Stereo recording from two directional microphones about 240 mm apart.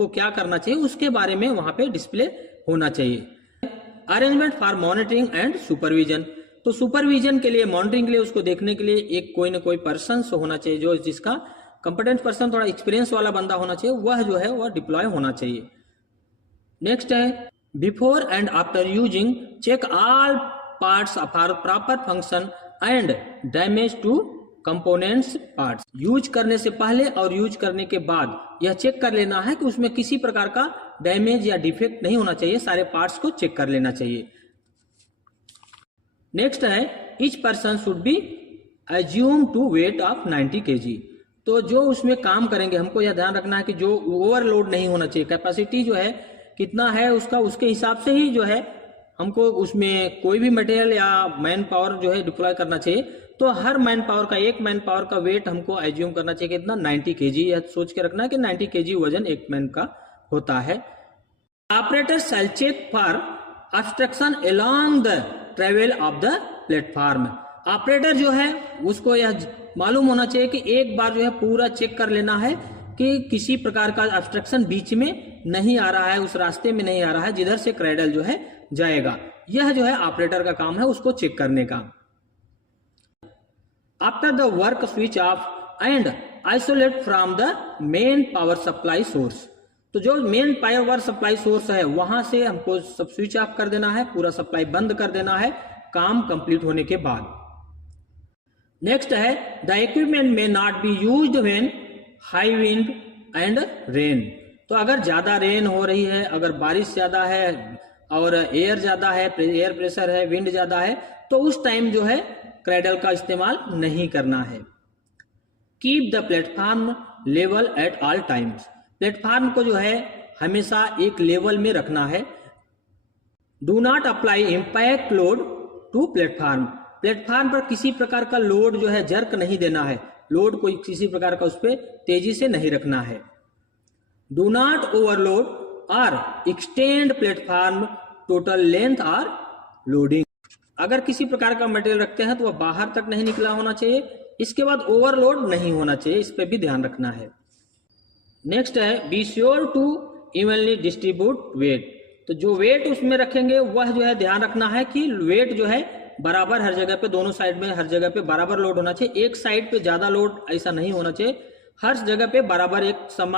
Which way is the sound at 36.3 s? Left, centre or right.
Right.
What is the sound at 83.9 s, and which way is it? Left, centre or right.
A man's voice, right.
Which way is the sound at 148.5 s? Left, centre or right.
Right.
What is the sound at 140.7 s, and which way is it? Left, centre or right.
A man's voice, right.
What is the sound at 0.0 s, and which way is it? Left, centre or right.
A man's voice, right.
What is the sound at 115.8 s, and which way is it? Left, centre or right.
A man's voice, right.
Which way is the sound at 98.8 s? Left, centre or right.
Right.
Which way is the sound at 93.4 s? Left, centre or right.
Right.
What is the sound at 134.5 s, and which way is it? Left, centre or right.
A man's voice, right.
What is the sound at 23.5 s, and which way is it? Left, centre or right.
A man's voice, right.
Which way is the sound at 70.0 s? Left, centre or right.
Right.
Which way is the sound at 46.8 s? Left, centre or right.
Right.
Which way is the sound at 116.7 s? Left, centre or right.
Right.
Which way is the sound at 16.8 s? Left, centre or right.
Right.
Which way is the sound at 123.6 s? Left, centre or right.
Right.